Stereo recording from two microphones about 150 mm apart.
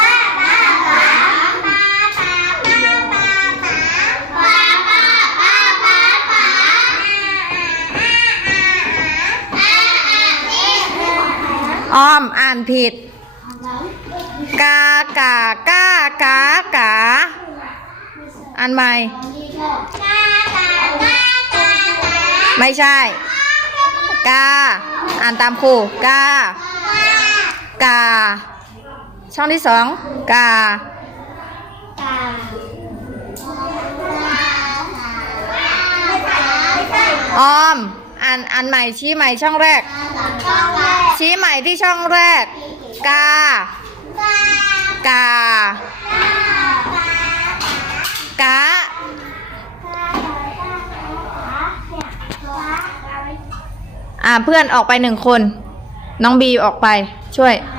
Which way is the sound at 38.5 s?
20° right (ahead or behind).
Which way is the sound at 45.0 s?
20° right (ahead or behind).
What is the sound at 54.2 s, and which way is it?
A woman's voice, centre (ahead or behind).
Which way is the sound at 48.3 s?
20° right (ahead or behind).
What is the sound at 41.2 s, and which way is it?
A woman's voice, 20° right (ahead or behind).